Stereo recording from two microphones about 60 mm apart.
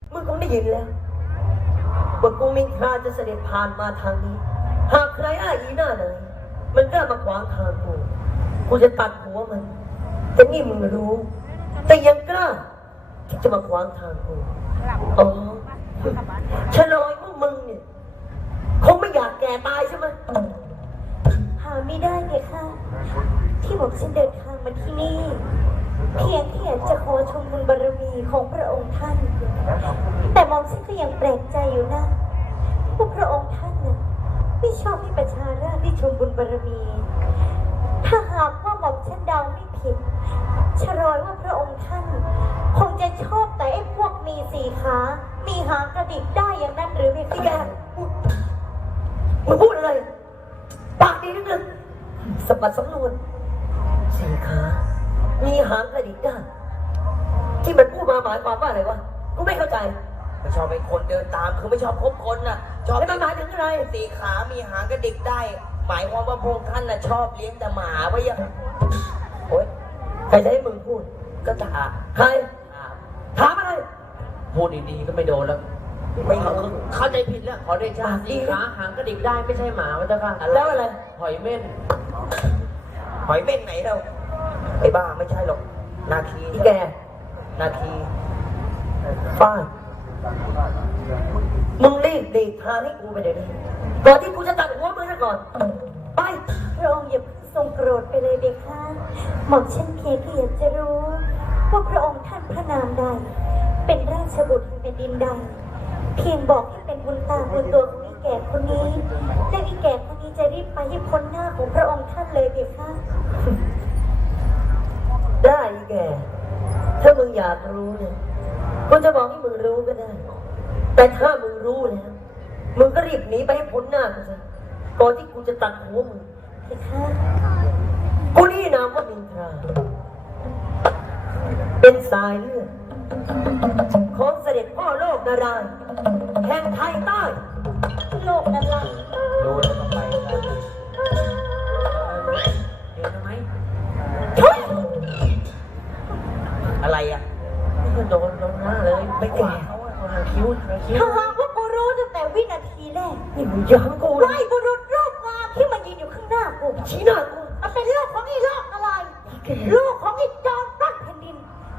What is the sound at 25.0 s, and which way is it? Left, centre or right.
A woman's voice, right.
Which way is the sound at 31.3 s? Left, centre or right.
Right.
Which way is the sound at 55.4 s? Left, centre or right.
Right.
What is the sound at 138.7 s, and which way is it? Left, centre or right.
Music, right.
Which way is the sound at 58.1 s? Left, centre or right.
Right.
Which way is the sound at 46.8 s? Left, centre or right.
Right.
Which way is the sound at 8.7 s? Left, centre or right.
Right.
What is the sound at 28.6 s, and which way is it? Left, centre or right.
A child's voice, right.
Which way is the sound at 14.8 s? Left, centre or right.
Right.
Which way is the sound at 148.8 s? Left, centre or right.
Right.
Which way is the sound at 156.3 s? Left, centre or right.
Right.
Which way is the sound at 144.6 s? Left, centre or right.
Right.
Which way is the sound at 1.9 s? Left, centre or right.
Right.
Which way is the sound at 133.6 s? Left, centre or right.
Right.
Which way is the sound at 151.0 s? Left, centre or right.
Right.